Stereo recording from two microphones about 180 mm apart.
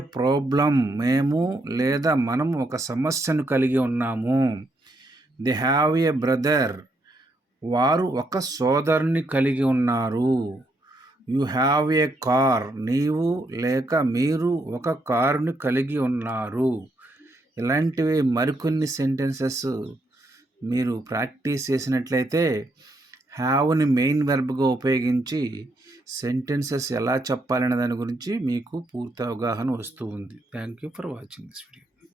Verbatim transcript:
Problem మేము లేదా మనం ఒక సమస్యను కలిగి ఉన్నాము. దే హ్యావ్ ఏ బ్రదర్ వారు ఒక సోదరుని కలిగి ఉన్నారు. యు హ్యావ్ ఏ కార్ నీవు లేక మీరు ఒక కారుని కలిగి ఉన్నారు. ఇలాంటివి మరికొన్ని సెంటెన్సెస్ మీరు ప్రాక్టీస్ చేసినట్లయితే హ్యావ్ని మెయిన్ వెర్బ్గా ఉపయోగించి సెంటెన్సెస్ ఎలా చెప్పాలనే దాని గురించి మీకు పూర్తి అవగాహన వస్తూ ఉంది. Thank you for watching this video.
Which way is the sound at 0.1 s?
25° right (ahead or behind).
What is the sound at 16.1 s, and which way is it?
Speech, 10° right (ahead or behind).